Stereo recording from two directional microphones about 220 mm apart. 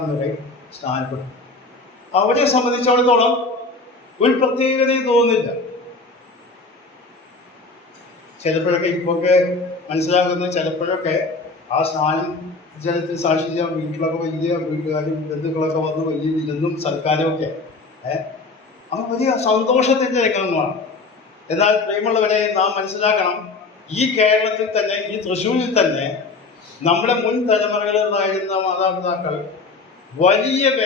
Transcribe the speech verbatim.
സ്നാനപ്പെട്ടു. അവരെ സംബന്ധിച്ചിടത്തോളം ഒരു പ്രത്യേകതയും തോന്നുന്നില്ല. ചിലപ്പോഴൊക്കെ ഇപ്പൊക്കെ മനസ്സിലാകുന്ന ചിലപ്പോഴൊക്കെ ആ സ്നാനം ജലത്തിൽ സാക്ഷിച്ച വീട്ടിലൊക്കെ വലിയ വീട്ടുകാരും ബന്ധുക്കളൊക്കെ വന്ന് വലിയ വിരുന്നും സൽക്കാരമൊക്കെ ഏഹ് അപ്പം വലിയ സന്തോഷത്തിൻ്റെ രംഗങ്ങളാണ്. എന്നാൽ പ്രിയമുള്ളവരെ, നാം മനസ്സിലാക്കണം, ഈ കേരളത്തിൽ തന്നെ, ഈ തൃശ്ശൂരിൽ തന്നെ നമ്മുടെ മുൻ തലമുറകളിലായിരുന്ന മാതാപിതാക്കൾ വലിയ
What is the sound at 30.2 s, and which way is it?
A man's voice, 30° left (ahead or behind).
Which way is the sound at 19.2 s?
30° left (ahead or behind).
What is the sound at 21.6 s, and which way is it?
A man's voice, 30° left (ahead or behind).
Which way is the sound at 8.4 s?
30° left (ahead or behind).